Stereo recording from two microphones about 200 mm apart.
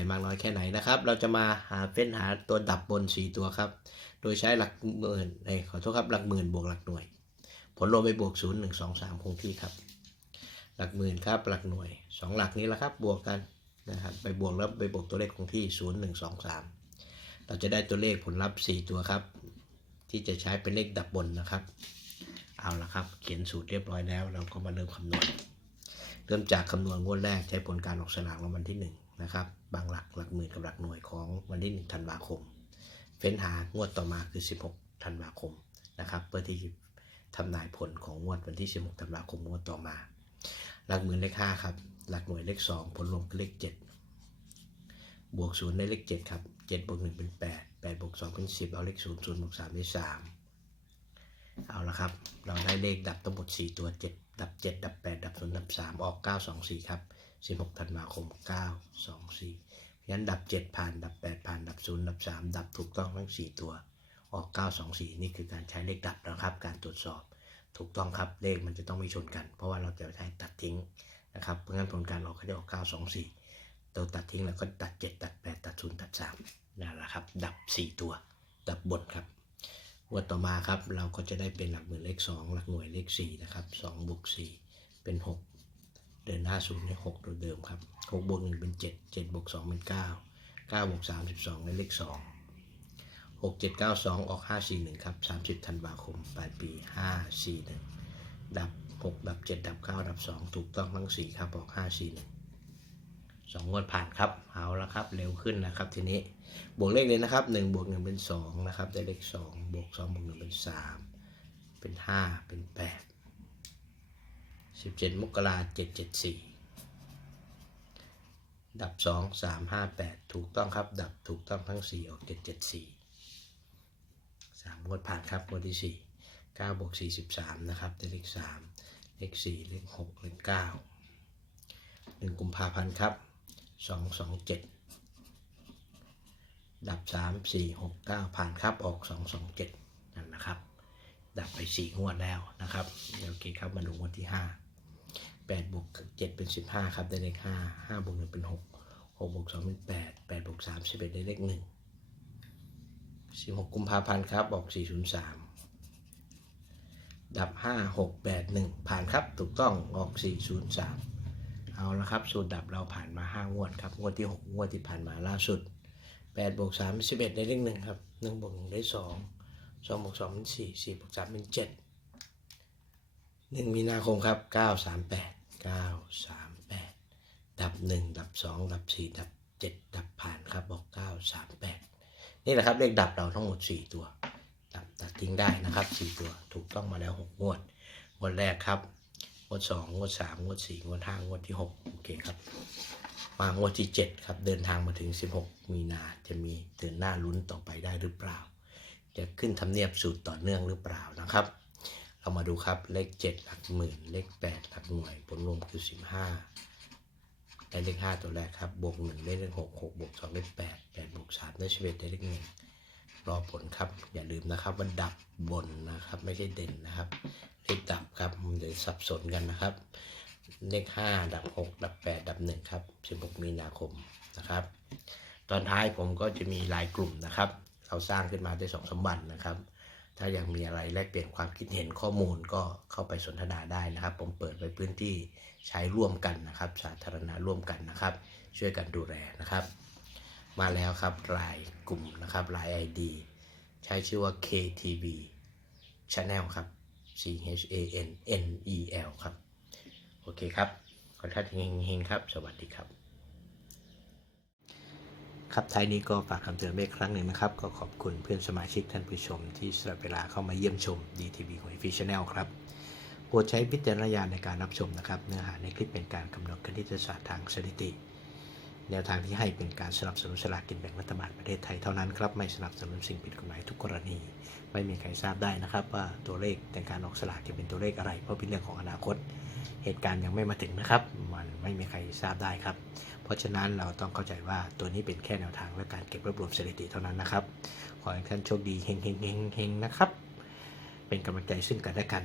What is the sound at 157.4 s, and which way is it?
Speech, 20° left (ahead or behind).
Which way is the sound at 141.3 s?
5° left (ahead or behind).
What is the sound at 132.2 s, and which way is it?
Speech, 20° left (ahead or behind).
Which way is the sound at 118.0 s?
20° left (ahead or behind).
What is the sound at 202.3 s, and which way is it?
Speech, 20° left (ahead or behind).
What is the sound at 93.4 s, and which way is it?
Speech, 20° left (ahead or behind).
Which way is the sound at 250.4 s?
Centre (ahead or behind).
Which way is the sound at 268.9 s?
15° left (ahead or behind).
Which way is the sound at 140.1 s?
10° left (ahead or behind).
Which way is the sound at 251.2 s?
10° left (ahead or behind).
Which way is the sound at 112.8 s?
20° left (ahead or behind).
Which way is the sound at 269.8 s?
15° left (ahead or behind).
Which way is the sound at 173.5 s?
25° left (ahead or behind).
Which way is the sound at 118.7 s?
20° left (ahead or behind).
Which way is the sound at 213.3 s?
20° left (ahead or behind).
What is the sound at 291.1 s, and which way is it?
Speech, 10° left (ahead or behind).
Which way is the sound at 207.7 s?
20° left (ahead or behind).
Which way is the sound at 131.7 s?
20° left (ahead or behind).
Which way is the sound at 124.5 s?
15° left (ahead or behind).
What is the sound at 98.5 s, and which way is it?
Speech, 20° left (ahead or behind).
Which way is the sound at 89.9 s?
20° left (ahead or behind).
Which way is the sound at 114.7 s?
20° left (ahead or behind).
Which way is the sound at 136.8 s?
20° left (ahead or behind).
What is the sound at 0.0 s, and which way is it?
Speech, 20° left (ahead or behind).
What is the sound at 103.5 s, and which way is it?
Speech, 5° left (ahead or behind).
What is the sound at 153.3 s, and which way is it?
Speech, 20° left (ahead or behind).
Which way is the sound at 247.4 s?
20° left (ahead or behind).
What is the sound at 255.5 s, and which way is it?
Speech, 15° left (ahead or behind).